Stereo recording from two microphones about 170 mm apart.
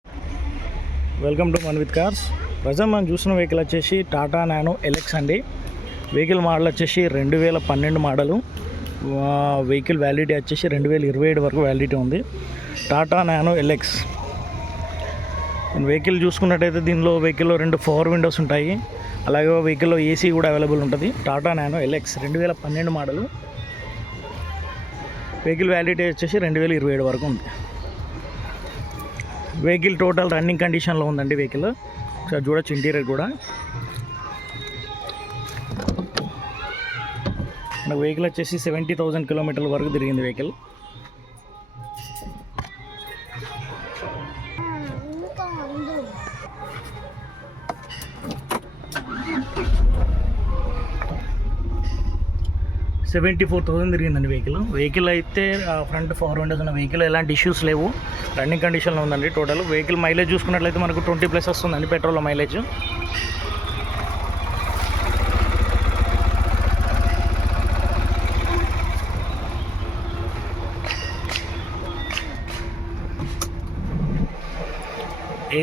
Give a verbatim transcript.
Welcome to Manvith cars. Present మనం చూసిన vehicle వచ్చేసి టాటా నానో ఎల్ఎక్స్ అండి. వెహికల్ మోడల్ వచ్చేసి రెండు వేల పన్నెండు మోడలు. వెహికల్ వ్యాలిడిటీ వచ్చేసి రెండు వేల ఇరవై ఏడు వరకు వ్యాలిడిటీ ఉంది. టాటా నానో ఎల్ఎక్స్ వెహికల్ చూసుకున్నట్టయితే దీనిలో వెహికల్లో రెండు పవర్ విండోస్ ఉంటాయి. అలాగే వెహికల్లో ఏసీ కూడా అవైలబుల్ ఉంటుంది. టాటా నానో ఎల్ఎక్స్ రెండు వేల పన్నెండు మోడలు. వెహికల్ వ్యాలిడిటీ వచ్చేసి రెండు వేల ఇరవై ఏడు వరకు ఉంది. వెహికల్ టోటల్ రన్నింగ్ కండిషన్లో ఉందండి. వెహికల్ ఒకసారి చూడొచ్చు ఇంటీరియర్ కూడా. మనకు వెహికల్ వచ్చేసి సెవెంటీ థౌజండ్ కిలోమీటర్ల వరకు తిరిగింది vehicle. Seventy four thousand తిరిగిందండి vehicle. Vehicle అయితే ఫ్రంట్ పవర్ విండోస్ ఉన్న వెహికల్ ఎలాంటి ఇష్యూస్ లేవు. రన్నింగ్ కండిషన్లో ఉందండి టోటల్. వెహికల్ మైలేజ్ చూసుకున్నట్లయితే మనకు ట్వంటీ ప్లస్ వస్తుందండి పెట్రోల్ మైలేజ్.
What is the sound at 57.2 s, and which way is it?
Speech, 15° left (ahead or behind).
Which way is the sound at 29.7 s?
10° left (ahead or behind).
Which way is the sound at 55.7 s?
15° right (ahead or behind).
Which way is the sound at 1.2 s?
5° right (ahead or behind).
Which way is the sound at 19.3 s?
5° left (ahead or behind).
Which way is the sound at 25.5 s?
5° left (ahead or behind).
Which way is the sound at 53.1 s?
10° right (ahead or behind).